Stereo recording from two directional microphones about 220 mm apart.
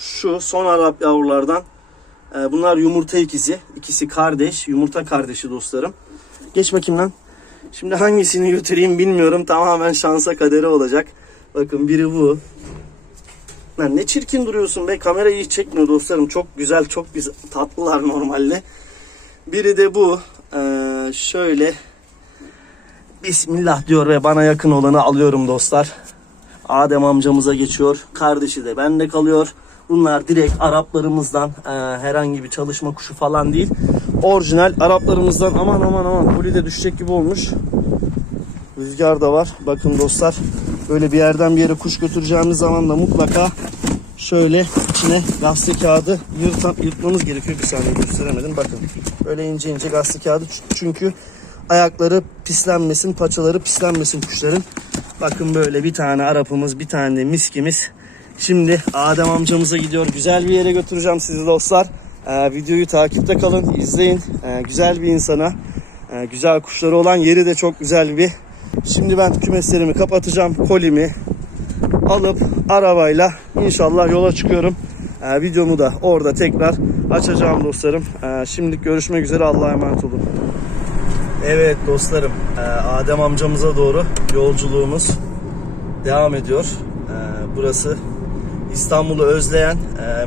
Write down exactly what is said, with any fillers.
Şu son Arap yavrulardan. Bunlar yumurta ikizi. İkisi kardeş. Yumurta kardeşi dostlarım. Geç bakayım lan. Şimdi hangisini götüreyim bilmiyorum. Tamamen şansa kadere olacak. Bakın biri bu. Lan ne çirkin duruyorsun be. Kamerayı hiç çekmiyor dostlarım. Çok güzel, çok güzel. Tatlılar normalde. Biri de bu. Ee, şöyle. Bismillah diyor ve bana yakın olanı alıyorum dostlar. Adem amcamıza geçiyor. Kardeşi de bende kalıyor. Bunlar direkt Araplarımızdan, e, herhangi bir çalışma kuşu falan değil. Orijinal Araplarımızdan. Aman aman aman, poli de düşecek gibi olmuş. Rüzgar da var. Bakın dostlar, böyle bir yerden bir yere kuş götüreceğimiz zaman da mutlaka şöyle içine gazete kağıdı yırtan, yırtmamız gerekiyor. Bir saniye gösteremedim. Bakın böyle ince ince gazete kağıdı, çünkü ayakları pislenmesin, paçaları pislenmesin kuşların. Bakın böyle bir tane Arap'ımız, bir tane de miskimiz. Şimdi Adem amcamıza gidiyor. Güzel bir yere götüreceğim sizi dostlar. Ee, videoyu takipte kalın, izleyin. Ee, güzel bir insana, e, güzel kuşları olan, yeri de çok güzel bir. Şimdi ben kümeslerimi kapatacağım. Kolimi alıp arabayla inşallah yola çıkıyorum. Ee, videomu da orada tekrar açacağım dostlarım. Ee, şimdilik görüşmek üzere. Allah'a emanet olun. Evet dostlarım, e, Adem amcamıza doğru yolculuğumuz devam ediyor. E, burası İstanbul'u özleyen,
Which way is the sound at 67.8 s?
15° right (ahead or behind).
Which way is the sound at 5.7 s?
5° right (ahead or behind).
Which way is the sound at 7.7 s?
Centre (ahead or behind).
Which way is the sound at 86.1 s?
10° right (ahead or behind).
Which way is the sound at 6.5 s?
20° left (ahead or behind).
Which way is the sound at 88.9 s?
10° right (ahead or behind).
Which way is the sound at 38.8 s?
15° left (ahead or behind).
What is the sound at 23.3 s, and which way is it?
Speech, 5° right (ahead or behind).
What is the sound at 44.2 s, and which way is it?
Speech, 25° left (ahead or behind).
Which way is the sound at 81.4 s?
10° right (ahead or behind).